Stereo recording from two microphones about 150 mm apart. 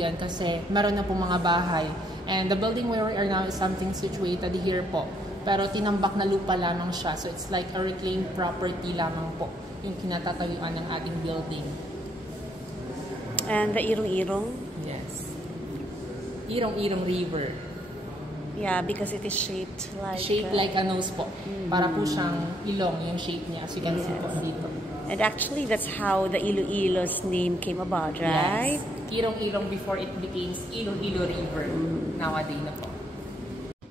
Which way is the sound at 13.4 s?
10° left (ahead or behind).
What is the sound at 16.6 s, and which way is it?
A woman's voice, 35° right (ahead or behind).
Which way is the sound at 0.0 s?
30° right (ahead or behind).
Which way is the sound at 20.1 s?
40° right (ahead or behind).